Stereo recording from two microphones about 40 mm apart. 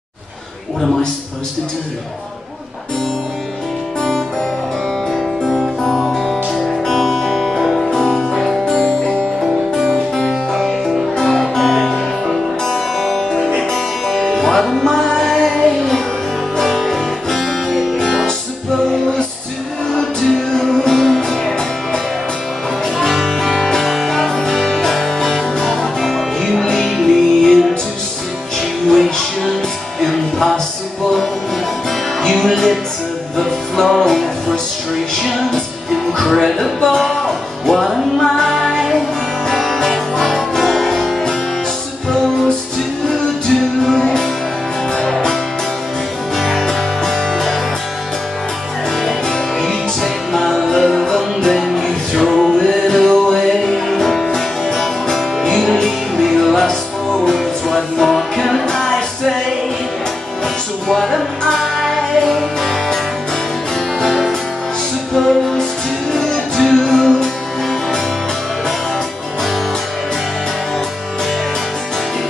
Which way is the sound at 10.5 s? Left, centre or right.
Centre.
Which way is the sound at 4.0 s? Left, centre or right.
Centre.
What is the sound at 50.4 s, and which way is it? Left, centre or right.
Music, centre.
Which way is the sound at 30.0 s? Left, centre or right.
Centre.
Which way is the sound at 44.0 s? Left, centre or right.
Centre.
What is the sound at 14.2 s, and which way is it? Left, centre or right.
Music, centre.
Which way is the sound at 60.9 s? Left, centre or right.
Centre.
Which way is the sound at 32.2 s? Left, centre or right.
Centre.